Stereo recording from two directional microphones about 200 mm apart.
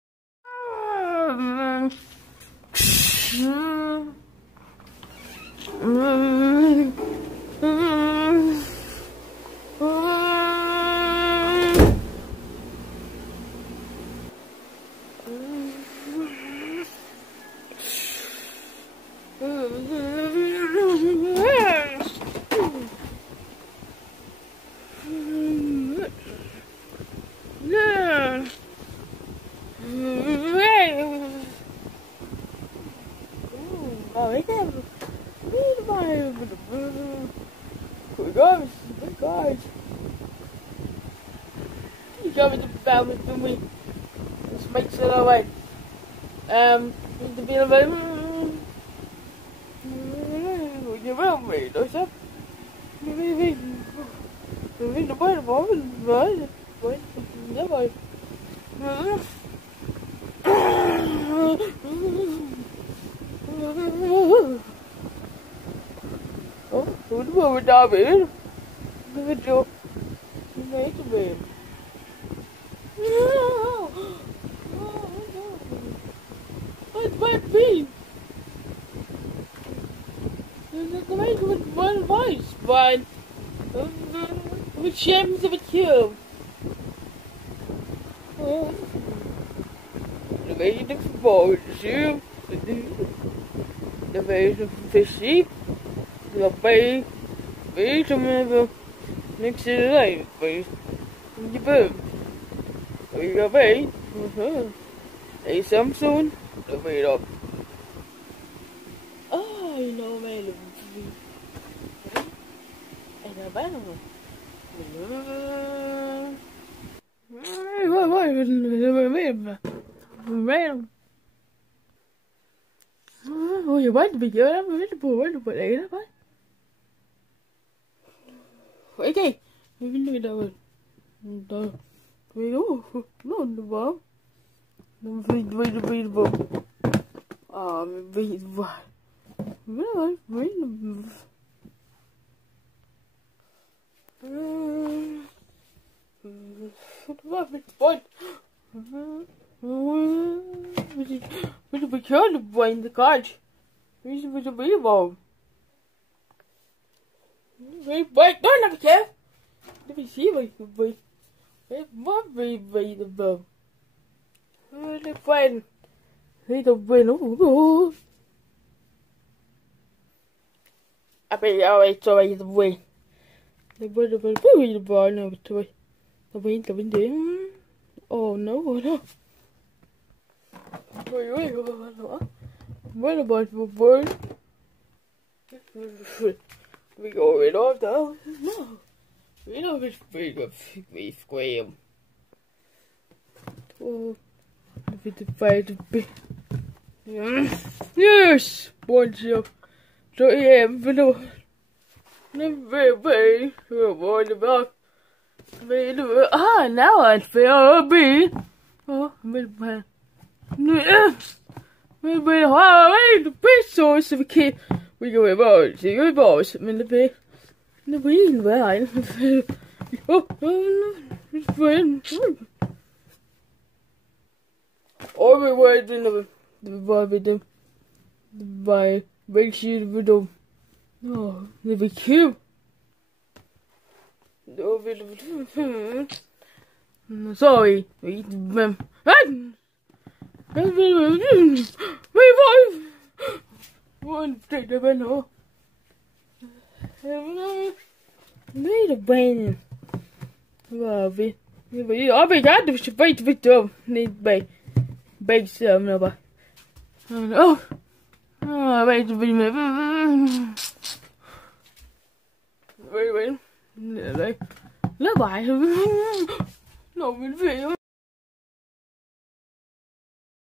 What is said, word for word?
Guys, you go with the bell with me. This makes it away. Um, the bit of it. You will me, don't you? Maybe, maybe the point of all is right. Wait, never. Oh, what about with David? Look at you. You made the babe. No! Oh, no. It's my feet. It's the make with one voice, but with shames of a cube. Oh. The way the football shoe. The way the fishy. The way. Wait a minute. Next to the light, please. You boom. We got bait. Hey, some soon. The wait up. Oh, you know, man. And a banner. Why, why, random. Oh, you want to be good? I'm going to put one to put later, right? Okay, we can do that one. And we go. No, the bomb. No, wait, wait, wait, the bomb. Ah, wait, what? Wait, wait, wait. What is the point? We should be careful behind the cage. We should be the big bomb. Wait, wait, don't have a care. Let me see what you can wait. Wait, what we wait about? Let's find. Hey, the win. Oh, I bet alright, so I the way. The win, the win, the win, the ball now, the way. The win, the win, oh no, no. Wait, wait, what? What about the ball? We go rid of though. No. We don't get big of me scream. Oh, if it's a fight to be. Yes! Bonjour. So, yeah, but no. No, very, very. We're worried about. Ah, now I feel a bit. Oh, I'm bad. Maybe the best source of a kid. We go about, see your boss, I'm in the bed. The wind, right? Oh, oh, it's fine. All we were in the bar with them. The bar, make sure with them. Oh, they be cute. Sorry, we eat them. My wife! One take the banner. Made a brain. Well, we, we, I'll be glad to fight with them. Need by, by some number. Oh, oh, wait a minute. Wait, wait. Đây. Lớp bài. Nó mình về.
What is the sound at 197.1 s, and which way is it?
A man's voice, 5° left (ahead or behind).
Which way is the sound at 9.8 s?
15° left (ahead or behind).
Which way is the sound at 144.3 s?
15° left (ahead or behind).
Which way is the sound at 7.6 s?
5° left (ahead or behind).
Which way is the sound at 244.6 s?
15° right (ahead or behind).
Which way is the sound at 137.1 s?
5° left (ahead or behind).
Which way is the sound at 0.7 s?
10° left (ahead or behind).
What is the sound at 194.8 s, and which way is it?
Speech, 10° left (ahead or behind).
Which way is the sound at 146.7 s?
5° left (ahead or behind).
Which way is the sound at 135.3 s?
15° left (ahead or behind).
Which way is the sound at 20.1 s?
10° left (ahead or behind).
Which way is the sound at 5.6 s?
20° left (ahead or behind).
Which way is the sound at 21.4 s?
5° left (ahead or behind).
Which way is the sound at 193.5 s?
10° left (ahead or behind).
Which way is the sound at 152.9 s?
15° left (ahead or behind).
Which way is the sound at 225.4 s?
20° right (ahead or behind).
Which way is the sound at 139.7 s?
10° left (ahead or behind).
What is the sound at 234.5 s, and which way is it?
Speech, 5° right (ahead or behind).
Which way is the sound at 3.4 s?
15° left (ahead or behind).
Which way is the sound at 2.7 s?
15° left (ahead or behind).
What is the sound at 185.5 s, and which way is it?
Speech, 5° left (ahead or behind).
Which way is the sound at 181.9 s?
15° right (ahead or behind).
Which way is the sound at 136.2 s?
5° right (ahead or behind).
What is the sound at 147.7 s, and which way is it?
Speech, 25° left (ahead or behind).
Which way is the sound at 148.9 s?
5° right (ahead or behind).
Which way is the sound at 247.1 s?
10° right (ahead or behind).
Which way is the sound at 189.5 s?
35° left (ahead or behind).